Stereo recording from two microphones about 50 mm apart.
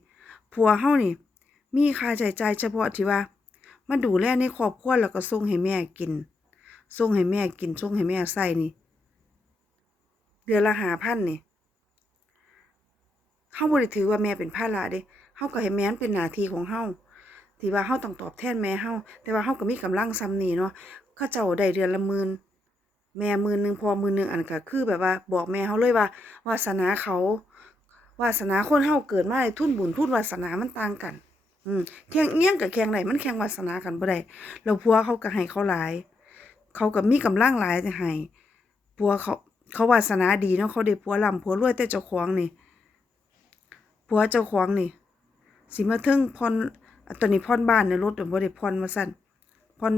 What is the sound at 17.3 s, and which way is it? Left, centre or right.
Speech, right.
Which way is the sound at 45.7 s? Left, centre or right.
Right.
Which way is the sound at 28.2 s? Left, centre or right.
Right.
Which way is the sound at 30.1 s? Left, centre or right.
Right.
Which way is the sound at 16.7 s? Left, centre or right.
Right.